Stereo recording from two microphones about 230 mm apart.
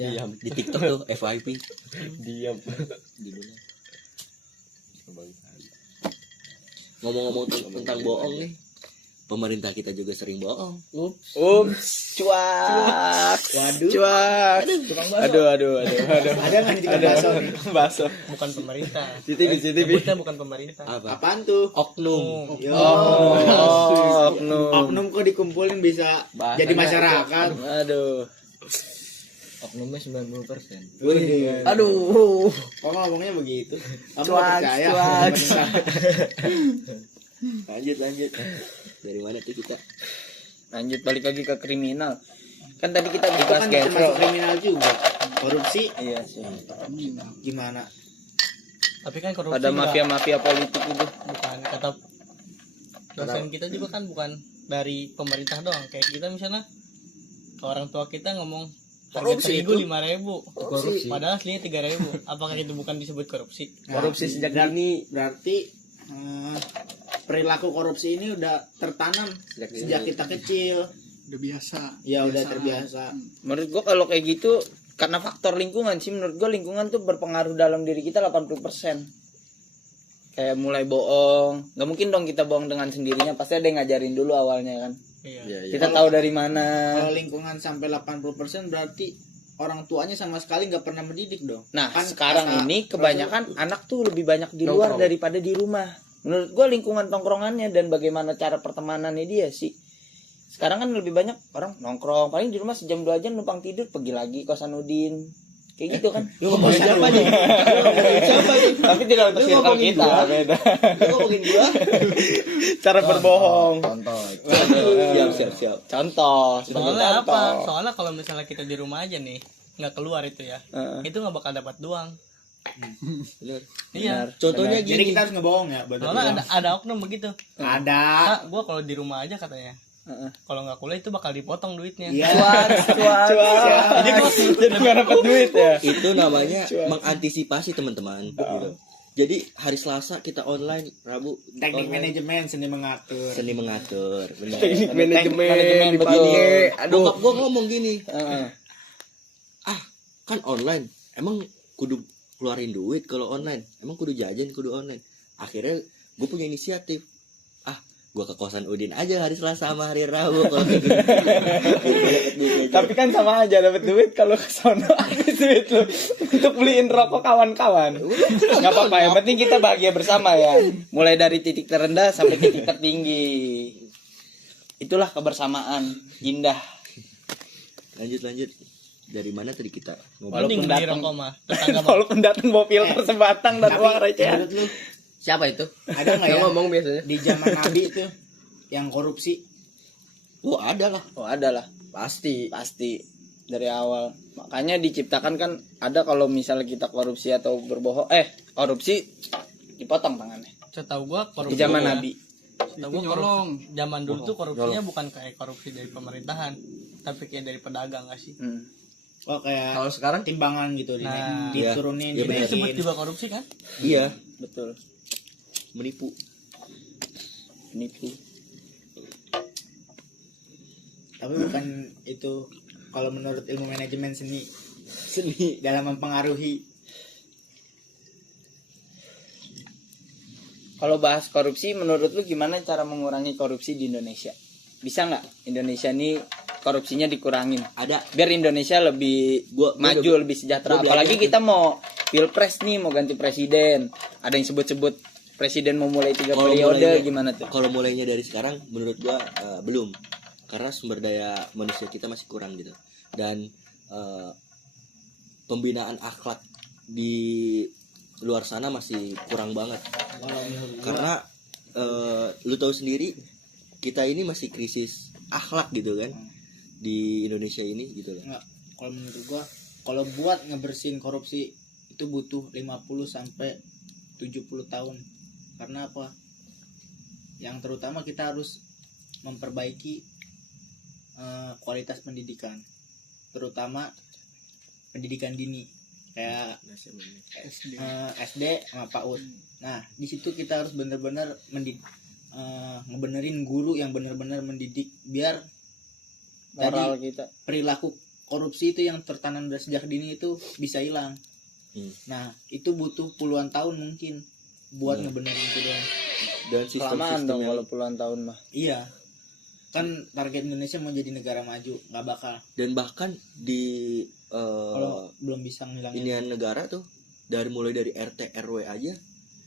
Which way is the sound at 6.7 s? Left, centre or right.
Right.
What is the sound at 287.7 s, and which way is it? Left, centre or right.
Speech, left.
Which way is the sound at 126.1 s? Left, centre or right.
Right.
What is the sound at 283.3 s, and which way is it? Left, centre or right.
Speech, left.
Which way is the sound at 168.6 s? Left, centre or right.
Centre.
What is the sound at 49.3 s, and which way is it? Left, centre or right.
Speech, centre.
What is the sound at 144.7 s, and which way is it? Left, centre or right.
Speech, centre.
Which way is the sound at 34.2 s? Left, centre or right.
Centre.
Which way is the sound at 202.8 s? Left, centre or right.
Right.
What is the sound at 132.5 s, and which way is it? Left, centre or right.
Speech, centre.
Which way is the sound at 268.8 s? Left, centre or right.
Left.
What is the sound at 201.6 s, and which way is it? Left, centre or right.
A man's voice, centre.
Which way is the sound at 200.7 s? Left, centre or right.
Right.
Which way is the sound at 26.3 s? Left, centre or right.
Centre.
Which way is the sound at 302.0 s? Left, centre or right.
Left.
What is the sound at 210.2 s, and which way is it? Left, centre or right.
Speech, left.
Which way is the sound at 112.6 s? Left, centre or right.
Centre.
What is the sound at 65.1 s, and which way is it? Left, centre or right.
Speech, left.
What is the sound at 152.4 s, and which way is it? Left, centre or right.
Speech, right.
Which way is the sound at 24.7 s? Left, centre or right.
Left.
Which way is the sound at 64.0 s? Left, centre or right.
Centre.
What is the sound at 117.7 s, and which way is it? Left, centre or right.
Speech, right.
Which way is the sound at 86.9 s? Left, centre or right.
Left.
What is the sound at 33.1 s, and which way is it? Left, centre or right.
A man's voice, left.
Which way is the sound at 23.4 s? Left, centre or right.
Right.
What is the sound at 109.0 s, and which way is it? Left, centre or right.
A man's voice, centre.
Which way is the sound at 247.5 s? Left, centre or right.
Right.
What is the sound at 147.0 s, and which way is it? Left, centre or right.
Speech, right.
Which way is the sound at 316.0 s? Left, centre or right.
Right.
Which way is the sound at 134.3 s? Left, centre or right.
Centre.